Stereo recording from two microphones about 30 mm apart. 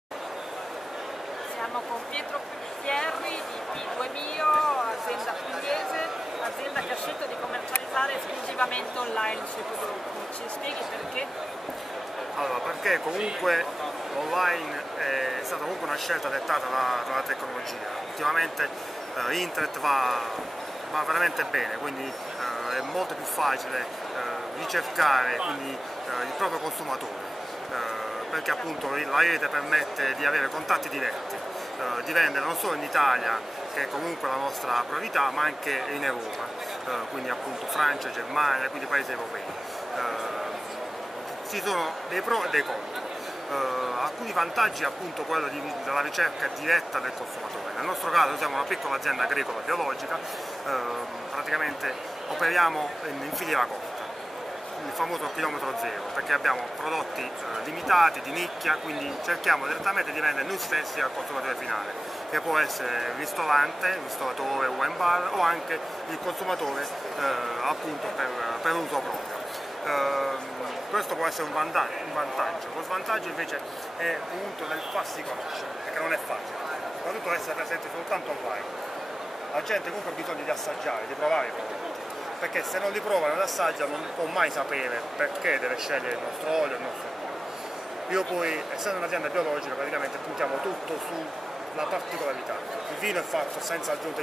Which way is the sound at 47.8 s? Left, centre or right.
Centre.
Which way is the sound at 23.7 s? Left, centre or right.
Centre.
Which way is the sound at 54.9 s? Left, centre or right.
Centre.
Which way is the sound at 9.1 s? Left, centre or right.
Left.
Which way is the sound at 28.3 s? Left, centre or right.
Centre.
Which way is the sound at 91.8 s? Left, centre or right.
Centre.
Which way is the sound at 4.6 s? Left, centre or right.
Centre.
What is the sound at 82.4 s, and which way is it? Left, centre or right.
A man's voice, centre.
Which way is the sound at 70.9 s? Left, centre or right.
Centre.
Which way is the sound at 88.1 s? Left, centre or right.
Centre.